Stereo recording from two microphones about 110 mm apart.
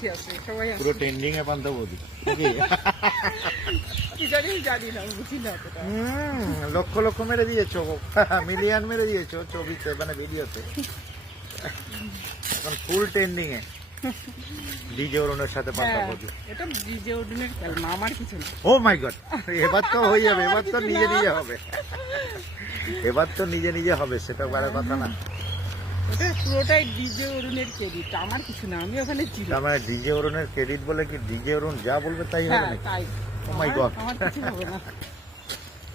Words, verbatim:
পুরো ট্রেন্ডিং এ পান্তা বৌদি কি জানি জানি না বুঝি না তো হুম লক্ষ লক্ষ মেরে দিয়েছো মিলিয়ন মেরে দিয়েছো ছবিতে মানে ভিডিওতে এখন ফুল ট্রেন্ডিং এ ডিজে অরুণের সাথে পান্তা বৌদি এটা ডিজে অরুণের খেলনা আমার কিছু না ও মাই গড এবার তো হয়ে যাবে এবার তো নিজে নিজে হবে এবার তো নিজে নিজে হবে সেটা বড় কথা না পুরোটাই ডিজে অরুণের ক্রেডিট আমার কিছু না আমি ওখানে ছিল আমার ডিজে অরুণের ক্রেডিট বলে কি ডিজে অরুণ যা বলবে তাই হবে নাকি ও মাই গড আমার কিছু হবে না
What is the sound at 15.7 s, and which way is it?
Speech, 40° left (ahead or behind).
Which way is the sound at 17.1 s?
50° left (ahead or behind).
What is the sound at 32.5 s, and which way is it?
Speech, 50° left (ahead or behind).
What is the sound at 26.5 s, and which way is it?
Speech, 45° left (ahead or behind).